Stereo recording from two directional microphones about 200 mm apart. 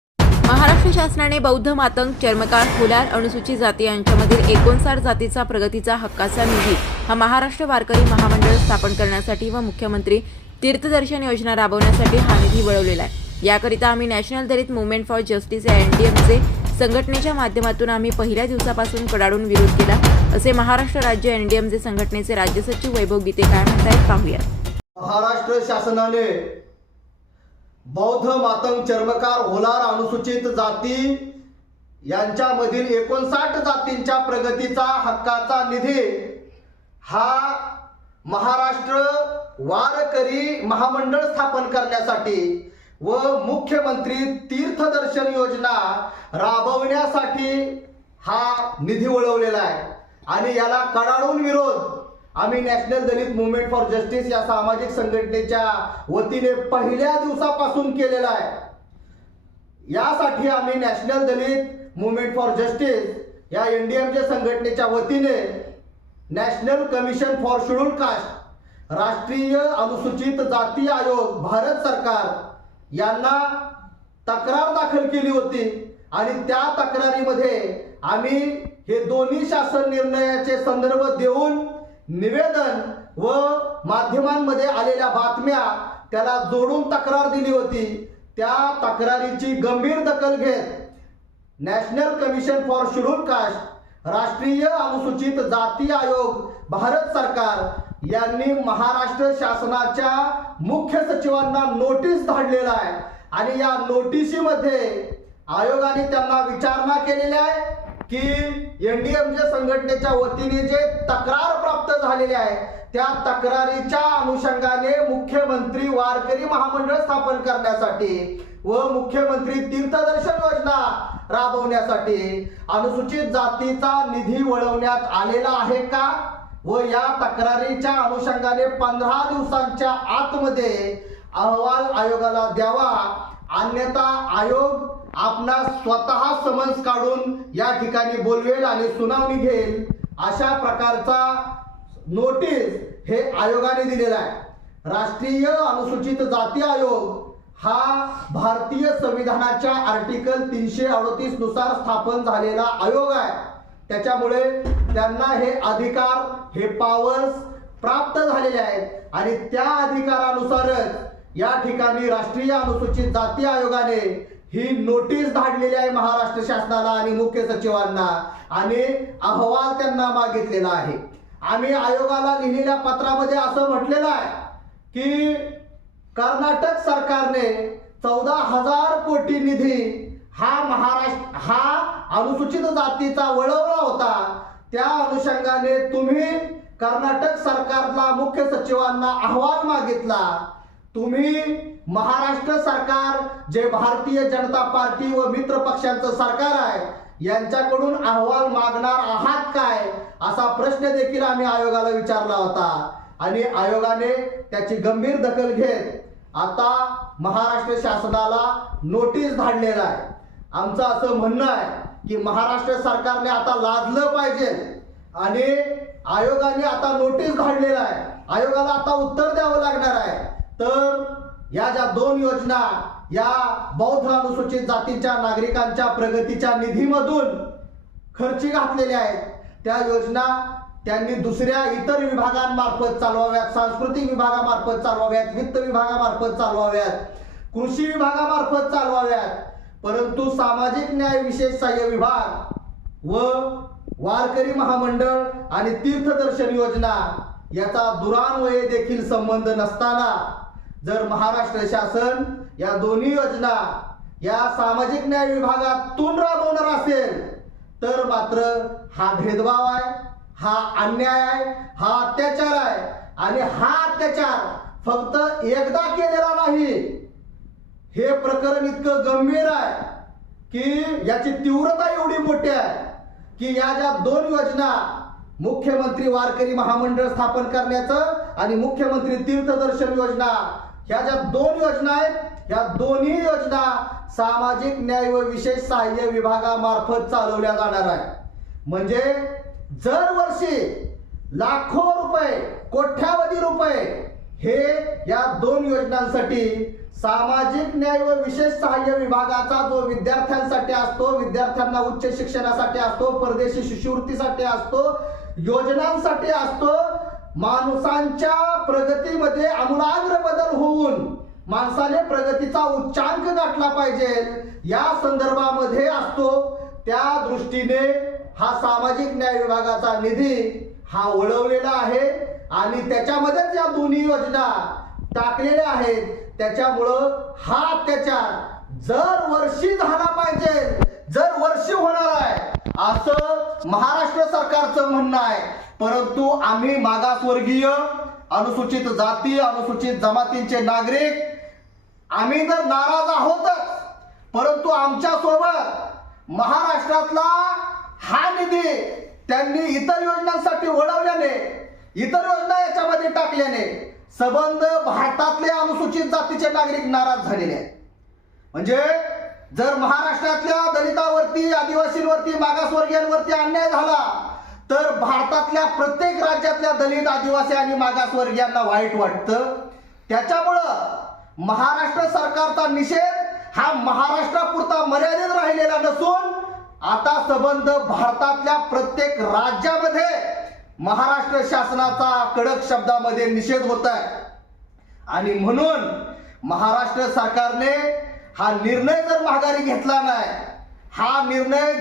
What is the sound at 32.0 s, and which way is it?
Speech, centre (ahead or behind).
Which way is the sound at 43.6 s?
5° left (ahead or behind).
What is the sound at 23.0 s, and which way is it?
Speech, 15° left (ahead or behind).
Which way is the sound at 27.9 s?
Centre (ahead or behind).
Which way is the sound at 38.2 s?
Centre (ahead or behind).